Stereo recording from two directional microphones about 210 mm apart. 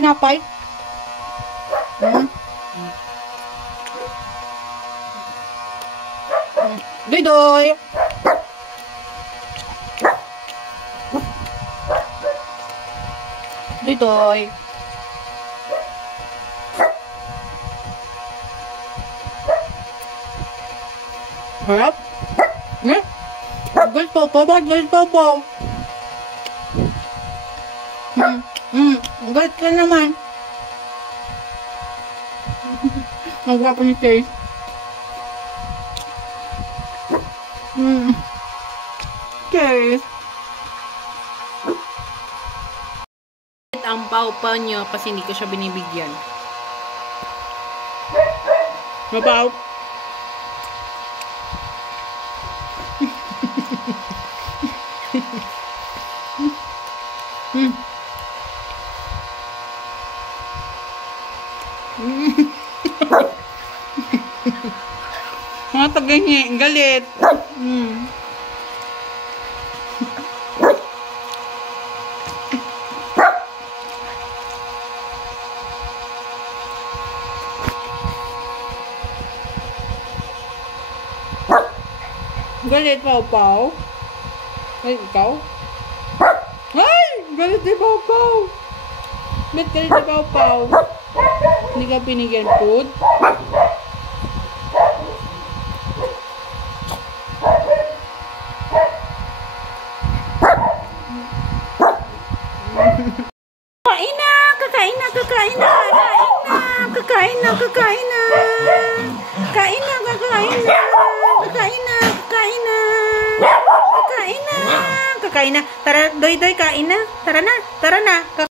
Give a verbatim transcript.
Tinapay? Hmm. Doy doy. Doy doy. Harap? Hmm? Guys Popo, bakit guys Popo? Hmm. Hmm. Guys ka naman. Nagwapo ni Faye. Hmm. Okay. Ang pau-pau nyo kasi hindi ko siya binibigyan. Mabaw. Hmm. Mga taganyi, galit. Hmm. Galit, Pau-Pau. Ay, ikaw? Ay! Galit ni Pau-Pau. Ba't galit ni Pau-Pau? Hindi ka binigyan food? Kakain na! Kakain na! Kakain na! Kakain na! Kakain na! Kain na! Kakain na! Kakain na! Kakain na! Kakain na! Kakain na! Tara, Doy Doy, kain na! Tara na! Tara na!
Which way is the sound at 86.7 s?
45° left (ahead or behind).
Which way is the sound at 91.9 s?
50° left (ahead or behind).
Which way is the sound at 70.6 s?
5° right (ahead or behind).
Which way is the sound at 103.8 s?
10° left (ahead or behind).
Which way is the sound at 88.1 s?
50° left (ahead or behind).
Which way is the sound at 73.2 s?
5° left (ahead or behind).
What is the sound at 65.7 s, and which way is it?
A woman's voice, 45° left (ahead or behind).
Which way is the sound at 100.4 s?
10° left (ahead or behind).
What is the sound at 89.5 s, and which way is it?
Speech, 45° left (ahead or behind).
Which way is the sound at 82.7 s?
45° left (ahead or behind).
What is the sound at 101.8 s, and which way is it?
Dog, 15° left (ahead or behind).